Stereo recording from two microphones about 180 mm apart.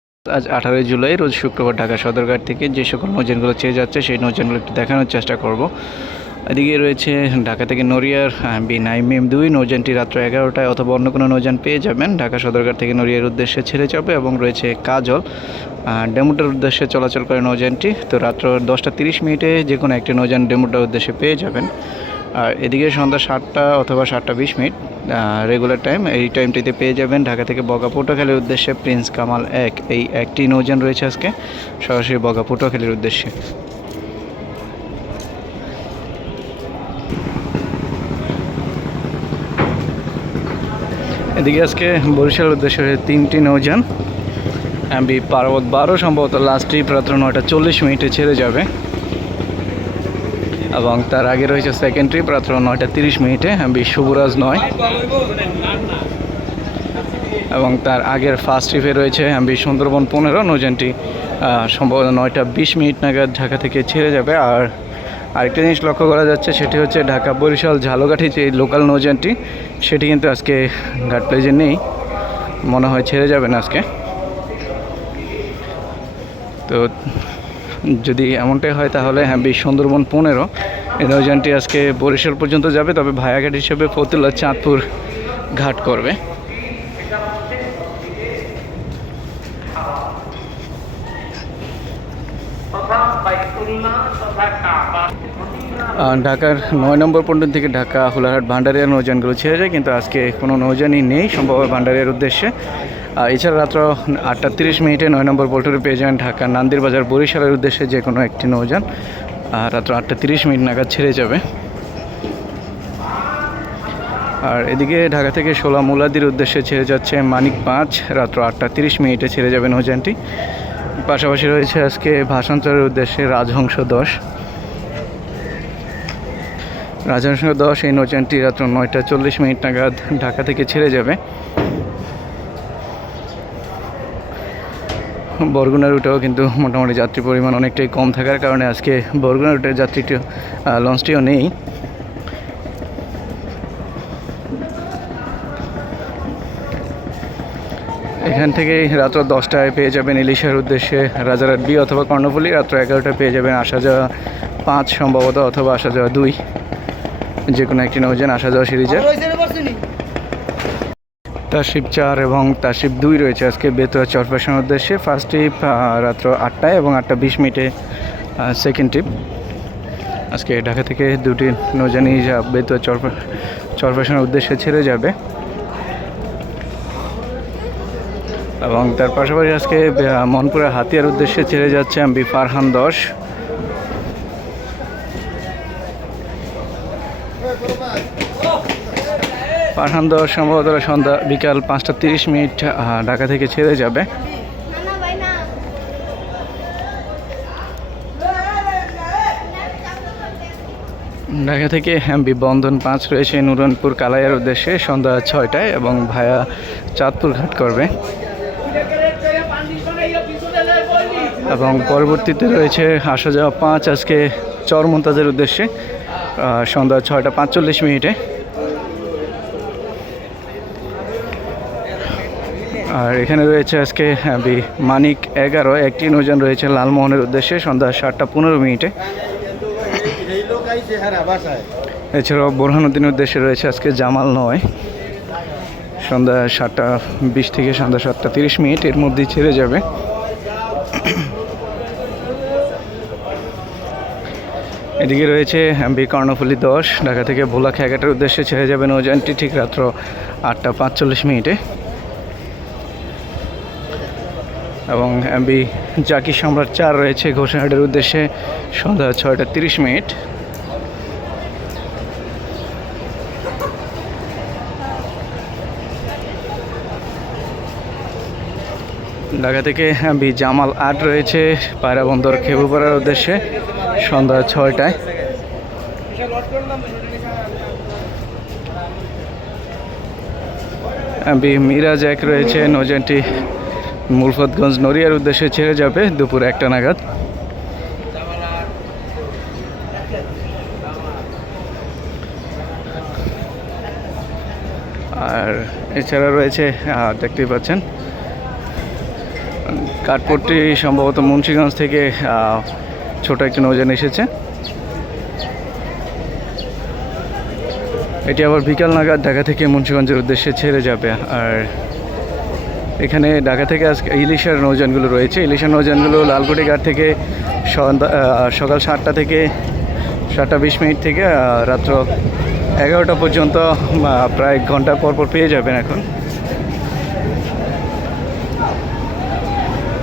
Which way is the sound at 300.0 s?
5° right (ahead or behind).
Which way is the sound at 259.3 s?
5° right (ahead or behind).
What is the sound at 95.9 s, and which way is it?
Speech, 25° right (ahead or behind).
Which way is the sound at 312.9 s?
15° right (ahead or behind).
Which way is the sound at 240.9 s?
15° right (ahead or behind).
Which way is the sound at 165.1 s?
15° right (ahead or behind).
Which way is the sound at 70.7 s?
10° right (ahead or behind).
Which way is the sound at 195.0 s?
35° right (ahead or behind).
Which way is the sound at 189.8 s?
10° right (ahead or behind).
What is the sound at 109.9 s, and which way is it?
Speech, 5° left (ahead or behind).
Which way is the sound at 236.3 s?
5° left (ahead or behind).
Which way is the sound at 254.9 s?
5° right (ahead or behind).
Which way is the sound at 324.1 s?
5° left (ahead or behind).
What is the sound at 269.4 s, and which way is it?
Speech, 10° right (ahead or behind).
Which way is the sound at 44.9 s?
Centre (ahead or behind).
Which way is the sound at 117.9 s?
10° right (ahead or behind).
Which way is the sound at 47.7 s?
Centre (ahead or behind).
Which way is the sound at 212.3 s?
5° right (ahead or behind).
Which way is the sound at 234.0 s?
15° left (ahead or behind).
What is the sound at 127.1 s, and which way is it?
Speech, 15° right (ahead or behind).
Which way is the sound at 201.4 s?
Centre (ahead or behind).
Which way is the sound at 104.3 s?
5° right (ahead or behind).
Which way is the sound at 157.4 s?
25° right (ahead or behind).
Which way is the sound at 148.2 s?
10° right (ahead or behind).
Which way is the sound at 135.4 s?
5° right (ahead or behind).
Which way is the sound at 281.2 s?
5° right (ahead or behind).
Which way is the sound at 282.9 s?
5° right (ahead or behind).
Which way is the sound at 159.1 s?
60° right (ahead or behind).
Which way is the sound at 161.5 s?
5° right (ahead or behind).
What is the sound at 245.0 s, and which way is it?
Speech, 5° right (ahead or behind).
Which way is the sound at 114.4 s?
10° right (ahead or behind).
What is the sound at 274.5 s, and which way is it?
Speech, 15° right (ahead or behind).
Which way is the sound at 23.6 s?
5° right (ahead or behind).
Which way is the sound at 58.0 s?
Centre (ahead or behind).